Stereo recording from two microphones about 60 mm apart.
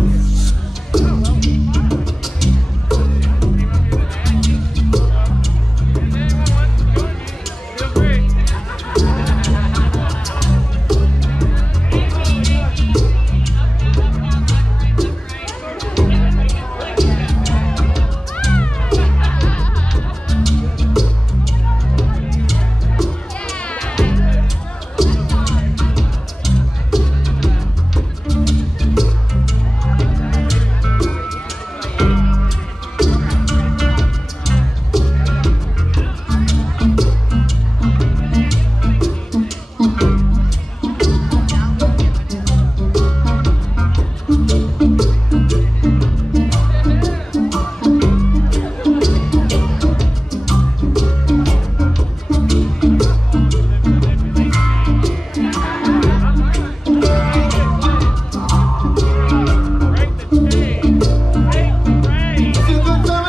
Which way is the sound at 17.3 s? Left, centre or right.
Centre.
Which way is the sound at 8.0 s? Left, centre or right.
Centre.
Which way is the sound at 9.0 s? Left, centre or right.
Centre.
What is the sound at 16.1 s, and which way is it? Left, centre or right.
Music, centre.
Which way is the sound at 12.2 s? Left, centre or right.
Centre.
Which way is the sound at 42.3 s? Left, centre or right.
Centre.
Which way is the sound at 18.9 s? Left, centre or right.
Centre.